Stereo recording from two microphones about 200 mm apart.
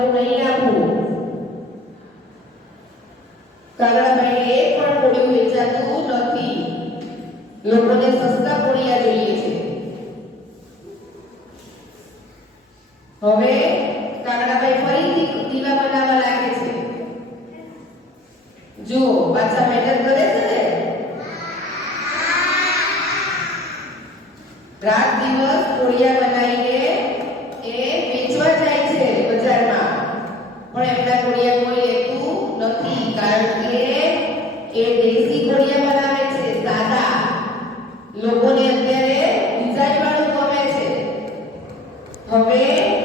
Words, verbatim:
કારણ ભાઈ એક પણ કોડિયું વેચાતું નથી. લોકોને સસ્તા કોડિયા જોઈએ છે. હવે કાગડાભાઈ ફરીથી દીવા બનાવવા લાગે છે. જો પાછા મહેનત કરે છે ને, રાત દિવસ કોડિયા બનાવીને એ વેચવા જાય છે બજારમાં. પણ એમના કોડિયા કોઈ લેતું નથી, કારણ કે એ દેશી કોડિયા બનાવે છે, સાદા. લોકોને અત્યારે ડિઝાઇન વાળું ગમે છે. હવે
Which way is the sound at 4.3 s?
Centre (ahead or behind).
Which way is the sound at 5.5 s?
Centre (ahead or behind).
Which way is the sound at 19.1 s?
Centre (ahead or behind).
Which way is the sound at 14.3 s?
Centre (ahead or behind).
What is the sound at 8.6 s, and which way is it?
A woman's voice, centre (ahead or behind).